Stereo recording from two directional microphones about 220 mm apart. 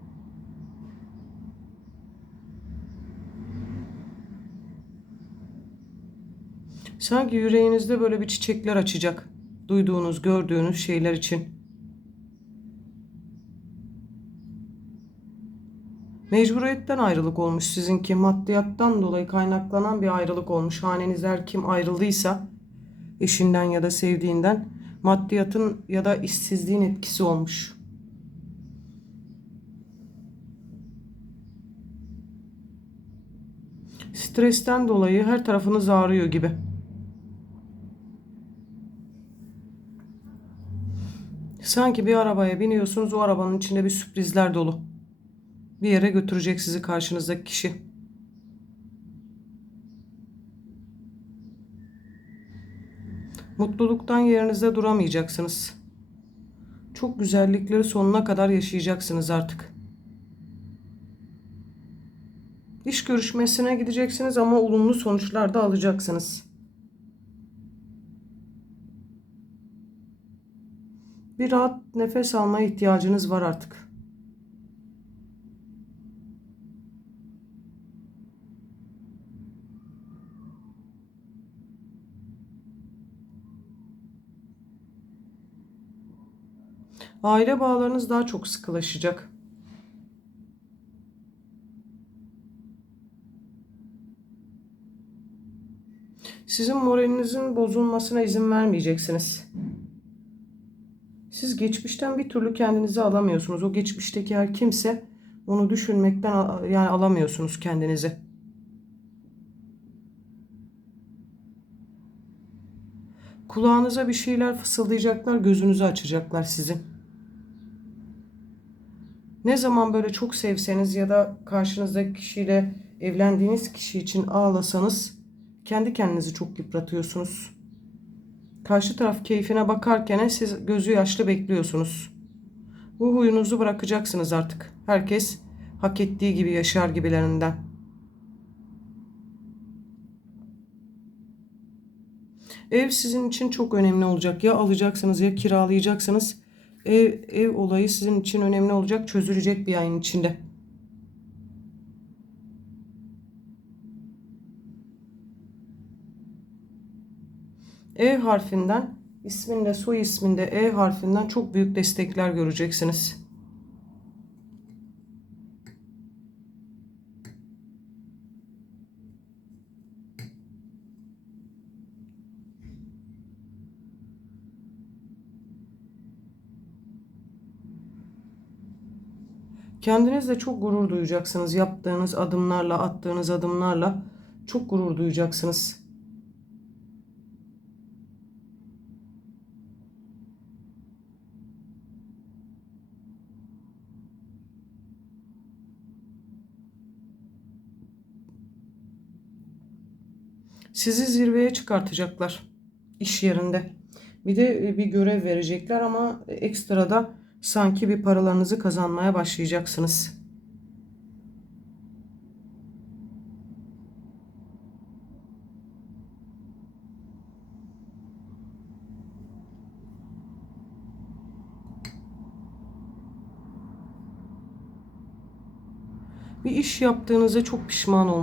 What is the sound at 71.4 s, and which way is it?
A woman's voice, 10° right (ahead or behind).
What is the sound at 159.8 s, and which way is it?
Speech, 10° right (ahead or behind).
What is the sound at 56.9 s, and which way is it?
Speech, 20° left (ahead or behind).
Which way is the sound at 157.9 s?
5° right (ahead or behind).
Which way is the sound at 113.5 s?
5° left (ahead or behind).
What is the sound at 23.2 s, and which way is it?
Speech, 10° left (ahead or behind).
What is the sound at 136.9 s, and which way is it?
Speech, centre (ahead or behind).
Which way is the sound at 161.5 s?
5° right (ahead or behind).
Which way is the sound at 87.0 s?
Centre (ahead or behind).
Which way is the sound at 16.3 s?
Centre (ahead or behind).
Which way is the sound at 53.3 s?
Centre (ahead or behind).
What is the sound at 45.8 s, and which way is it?
Speech, centre (ahead or behind).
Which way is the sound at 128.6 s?
10° right (ahead or behind).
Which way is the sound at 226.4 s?
Centre (ahead or behind).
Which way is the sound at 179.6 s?
Centre (ahead or behind).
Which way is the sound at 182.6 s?
Centre (ahead or behind).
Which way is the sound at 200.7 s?
Centre (ahead or behind).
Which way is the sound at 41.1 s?
Centre (ahead or behind).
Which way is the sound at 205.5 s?
20° right (ahead or behind).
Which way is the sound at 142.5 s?
Centre (ahead or behind).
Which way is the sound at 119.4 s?
Centre (ahead or behind).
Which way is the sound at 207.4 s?
5° right (ahead or behind).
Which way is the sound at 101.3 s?
10° right (ahead or behind).